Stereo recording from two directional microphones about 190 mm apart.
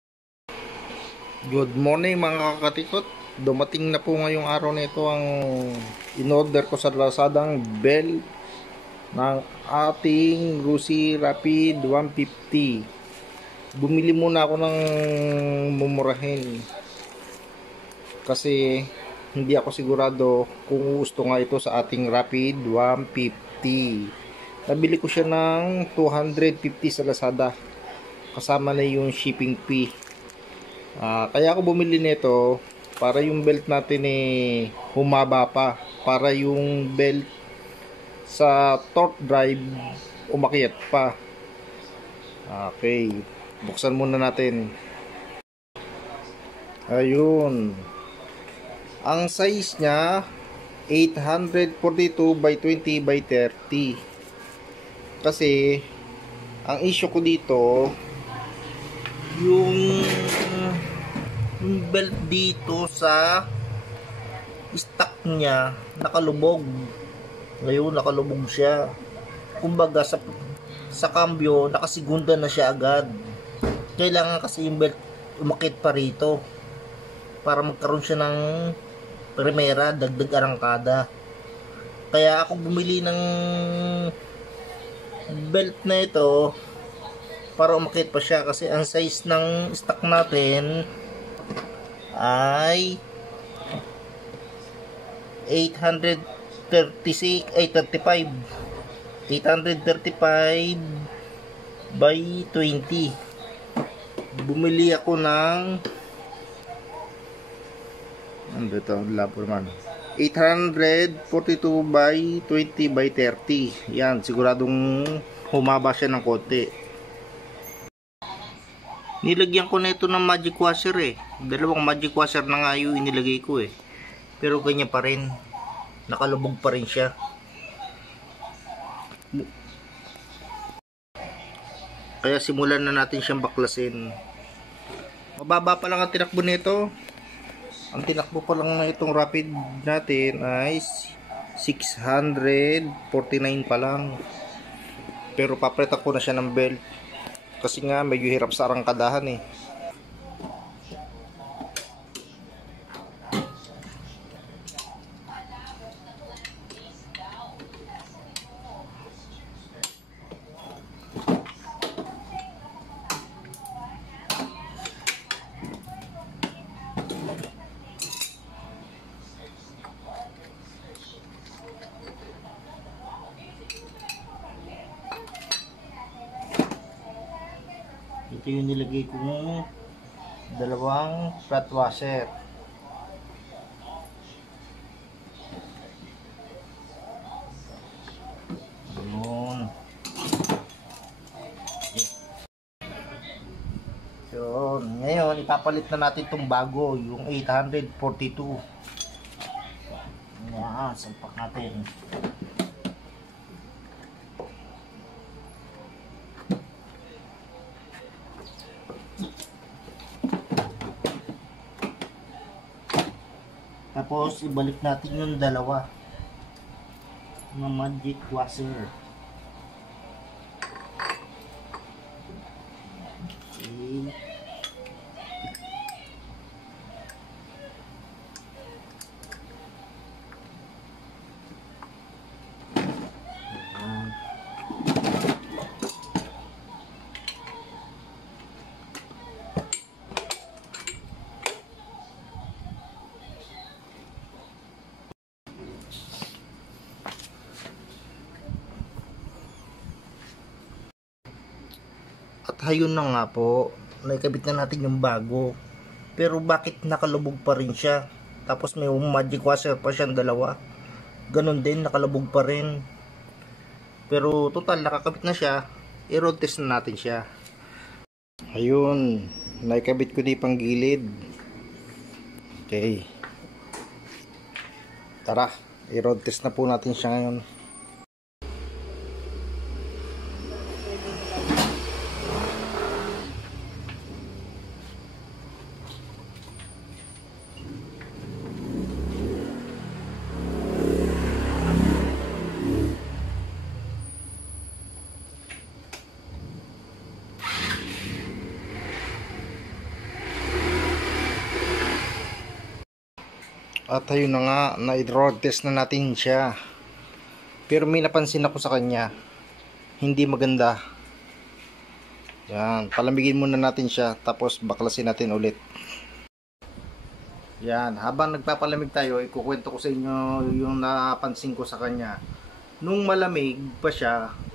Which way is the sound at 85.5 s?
15° left (ahead or behind).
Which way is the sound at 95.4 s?
5° left (ahead or behind).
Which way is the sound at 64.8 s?
10° left (ahead or behind).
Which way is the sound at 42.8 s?
5° left (ahead or behind).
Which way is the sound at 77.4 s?
15° left (ahead or behind).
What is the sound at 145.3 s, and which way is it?
Speech, 5° left (ahead or behind).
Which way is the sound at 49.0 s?
Centre (ahead or behind).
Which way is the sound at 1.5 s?
Centre (ahead or behind).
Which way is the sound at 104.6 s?
15° left (ahead or behind).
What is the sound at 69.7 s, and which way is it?
A man's voice, 15° left (ahead or behind).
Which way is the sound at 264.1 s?
5° left (ahead or behind).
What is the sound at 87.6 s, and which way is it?
A man's voice, 15° left (ahead or behind).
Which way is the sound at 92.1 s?
5° left (ahead or behind).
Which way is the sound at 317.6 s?
5° right (ahead or behind).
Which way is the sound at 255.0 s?
10° left (ahead or behind).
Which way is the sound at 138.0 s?
25° left (ahead or behind).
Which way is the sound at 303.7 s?
5° left (ahead or behind).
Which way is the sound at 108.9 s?
5° left (ahead or behind).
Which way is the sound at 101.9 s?
10° left (ahead or behind).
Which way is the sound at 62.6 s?
10° left (ahead or behind).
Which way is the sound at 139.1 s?
10° left (ahead or behind).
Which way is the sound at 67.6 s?
15° left (ahead or behind).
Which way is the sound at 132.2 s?
5° left (ahead or behind).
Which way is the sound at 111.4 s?
20° left (ahead or behind).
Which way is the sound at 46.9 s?
5° left (ahead or behind).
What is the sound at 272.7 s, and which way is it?
A man's voice, 10° left (ahead or behind).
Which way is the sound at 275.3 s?
15° left (ahead or behind).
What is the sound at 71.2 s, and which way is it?
A man's voice, 15° left (ahead or behind).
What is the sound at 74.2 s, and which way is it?
A man's voice, 15° left (ahead or behind).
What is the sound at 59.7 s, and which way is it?
Music, centre (ahead or behind).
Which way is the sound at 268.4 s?
Centre (ahead or behind).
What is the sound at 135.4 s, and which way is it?
A man's voice, centre (ahead or behind).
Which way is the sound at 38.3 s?
5° left (ahead or behind).